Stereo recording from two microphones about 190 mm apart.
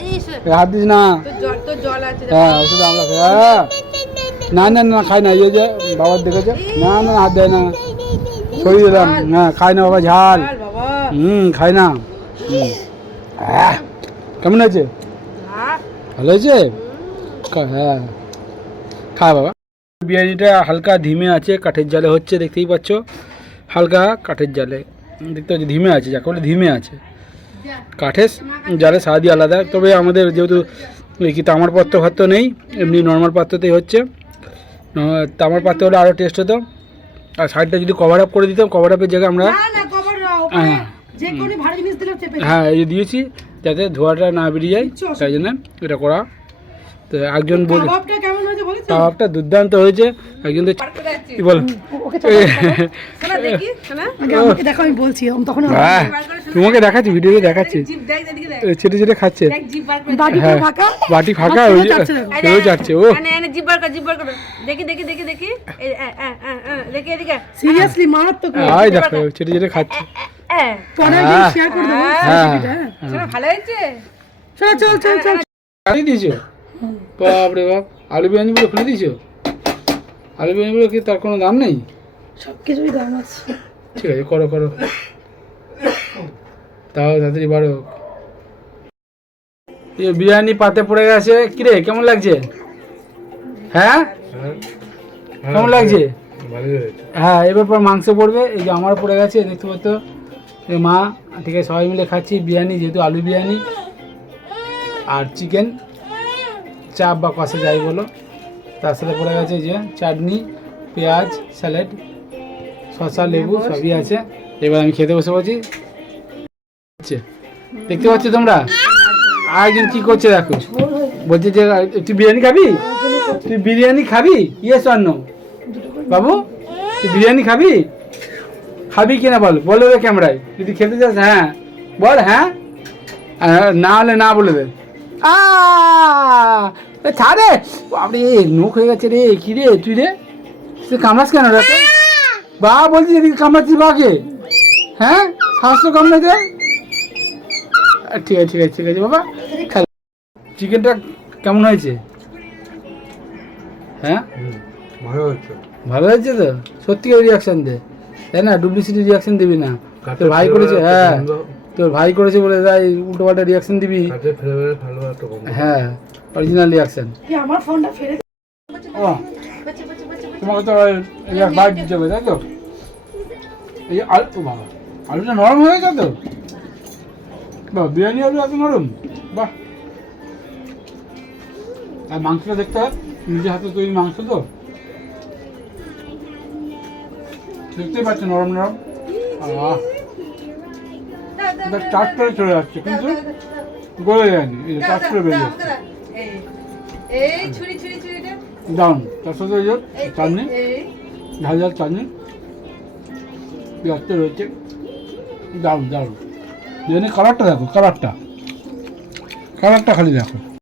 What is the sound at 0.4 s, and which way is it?
Speech, 20° right (ahead or behind).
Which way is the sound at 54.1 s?
55° left (ahead or behind).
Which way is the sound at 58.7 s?
15° right (ahead or behind).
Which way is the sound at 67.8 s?
50° left (ahead or behind).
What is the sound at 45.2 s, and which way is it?
Speech, centre (ahead or behind).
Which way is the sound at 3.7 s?
30° left (ahead or behind).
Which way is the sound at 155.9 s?
15° left (ahead or behind).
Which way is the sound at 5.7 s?
25° left (ahead or behind).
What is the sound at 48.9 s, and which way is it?
Speech, centre (ahead or behind).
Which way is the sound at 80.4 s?
5° left (ahead or behind).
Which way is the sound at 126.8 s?
15° right (ahead or behind).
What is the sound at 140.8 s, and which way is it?
A man's voice, 15° right (ahead or behind).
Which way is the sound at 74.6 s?
60° left (ahead or behind).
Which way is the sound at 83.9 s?
Centre (ahead or behind).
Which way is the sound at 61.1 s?
Centre (ahead or behind).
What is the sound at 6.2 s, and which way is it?
Speech, 20° right (ahead or behind).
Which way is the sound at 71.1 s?
Centre (ahead or behind).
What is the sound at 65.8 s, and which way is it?
Speech, 5° left (ahead or behind).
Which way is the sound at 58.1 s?
40° right (ahead or behind).